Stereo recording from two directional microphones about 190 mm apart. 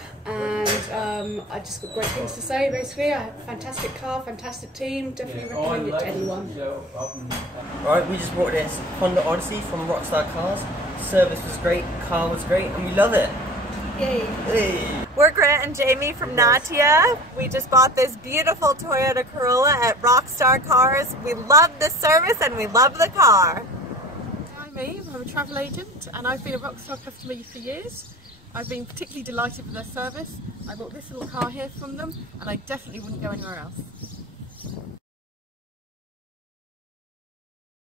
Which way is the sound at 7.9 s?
10° right (ahead or behind).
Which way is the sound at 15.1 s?
15° right (ahead or behind).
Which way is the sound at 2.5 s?
5° right (ahead or behind).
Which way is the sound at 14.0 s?
5° left (ahead or behind).